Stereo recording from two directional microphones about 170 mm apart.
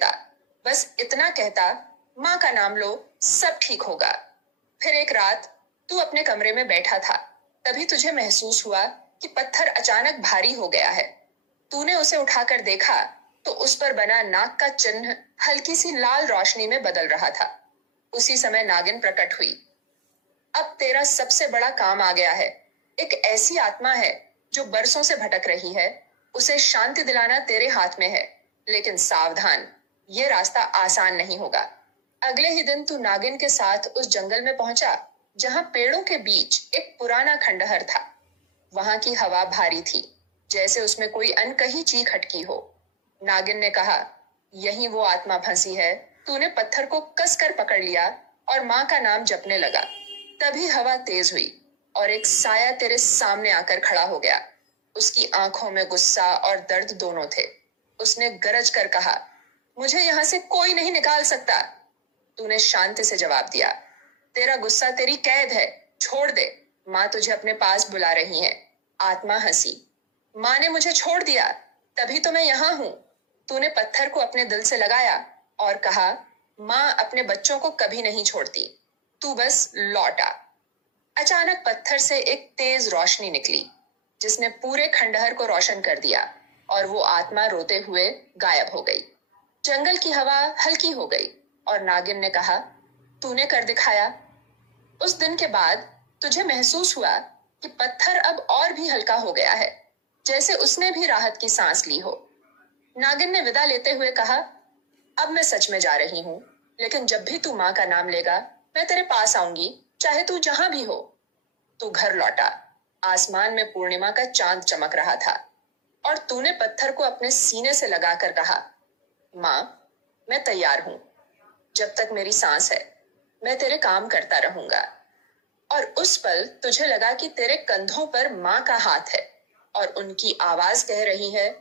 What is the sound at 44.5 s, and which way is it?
A woman's voice, 40° right (ahead or behind).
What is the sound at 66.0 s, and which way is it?
A woman's voice, 40° right (ahead or behind).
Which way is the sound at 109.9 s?
40° right (ahead or behind).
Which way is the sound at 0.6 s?
40° right (ahead or behind).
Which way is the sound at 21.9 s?
40° right (ahead or behind).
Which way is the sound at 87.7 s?
40° right (ahead or behind).